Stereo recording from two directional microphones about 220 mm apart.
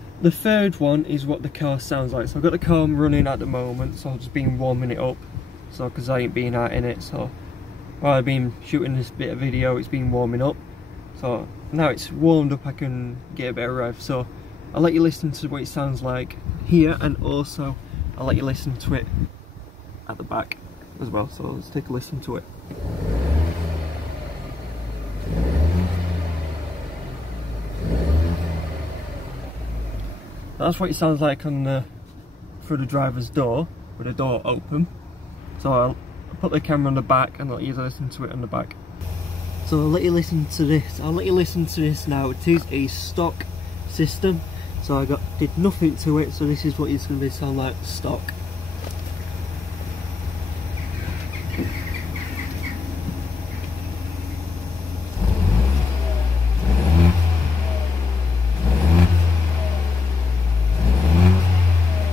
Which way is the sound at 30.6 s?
5° right (ahead or behind).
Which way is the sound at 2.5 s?
Centre (ahead or behind).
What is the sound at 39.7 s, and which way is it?
Speech, 20° left (ahead or behind).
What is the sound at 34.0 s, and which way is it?
Speech, 25° right (ahead or behind).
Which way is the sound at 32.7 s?
15° right (ahead or behind).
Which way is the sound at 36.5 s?
5° right (ahead or behind).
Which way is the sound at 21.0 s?
15° right (ahead or behind).